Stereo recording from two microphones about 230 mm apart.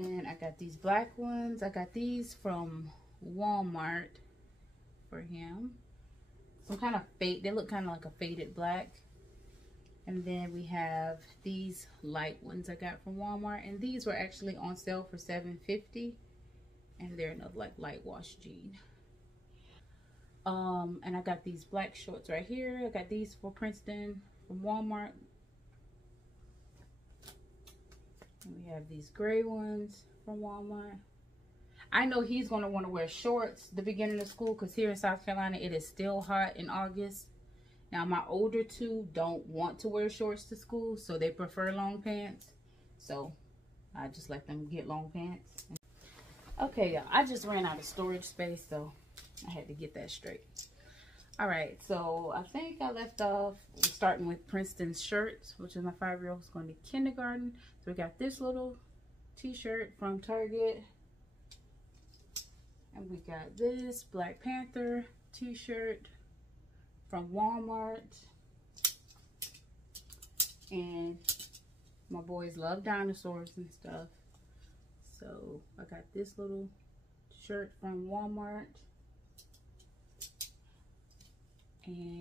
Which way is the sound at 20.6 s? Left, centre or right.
Centre.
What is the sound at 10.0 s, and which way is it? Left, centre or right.
Speech, centre.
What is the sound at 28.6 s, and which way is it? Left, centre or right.
Speech, centre.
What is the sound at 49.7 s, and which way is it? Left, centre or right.
A woman's voice, centre.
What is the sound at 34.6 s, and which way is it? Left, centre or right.
Speech, centre.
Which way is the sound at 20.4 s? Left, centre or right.
Centre.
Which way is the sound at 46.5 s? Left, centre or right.
Centre.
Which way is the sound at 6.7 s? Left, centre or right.
Centre.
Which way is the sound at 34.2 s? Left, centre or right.
Centre.